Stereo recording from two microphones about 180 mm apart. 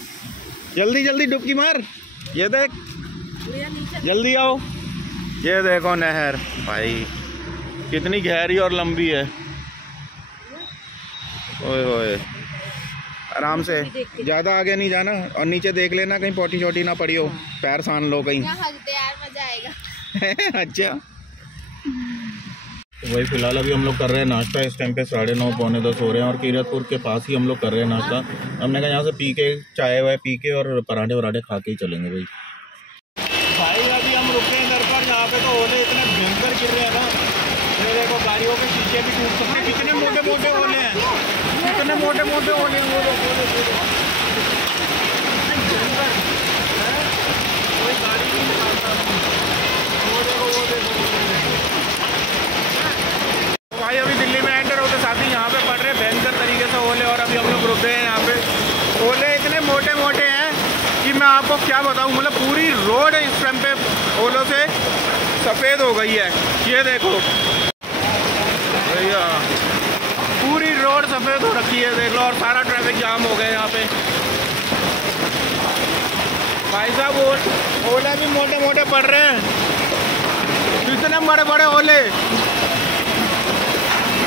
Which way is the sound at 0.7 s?
50° left (ahead or behind).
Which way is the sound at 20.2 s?
60° left (ahead or behind).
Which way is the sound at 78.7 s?
35° left (ahead or behind).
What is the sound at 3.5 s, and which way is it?
Speech, 50° left (ahead or behind).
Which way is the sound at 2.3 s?
35° left (ahead or behind).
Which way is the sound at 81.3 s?
25° left (ahead or behind).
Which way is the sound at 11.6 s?
25° left (ahead or behind).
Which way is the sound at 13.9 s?
60° left (ahead or behind).